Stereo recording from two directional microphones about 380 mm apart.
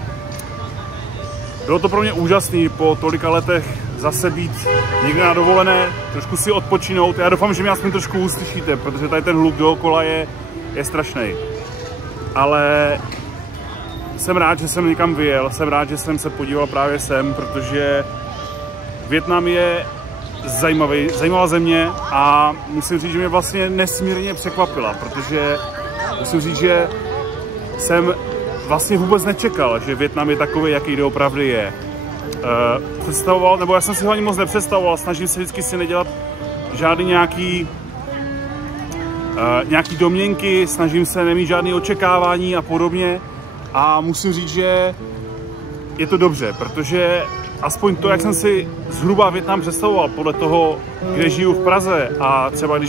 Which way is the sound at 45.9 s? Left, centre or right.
Centre.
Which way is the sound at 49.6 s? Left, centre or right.
Centre.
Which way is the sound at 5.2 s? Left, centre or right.
Centre.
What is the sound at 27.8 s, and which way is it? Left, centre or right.
Speech, centre.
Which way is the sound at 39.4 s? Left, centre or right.
Centre.